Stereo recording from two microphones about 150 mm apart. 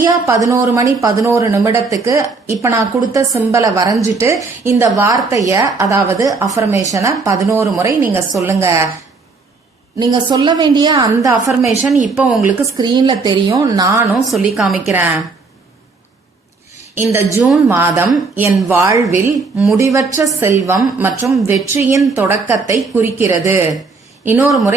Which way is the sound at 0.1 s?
20° right (ahead or behind).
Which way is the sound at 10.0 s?
30° right (ahead or behind).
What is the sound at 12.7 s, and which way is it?
A woman's voice, 30° right (ahead or behind).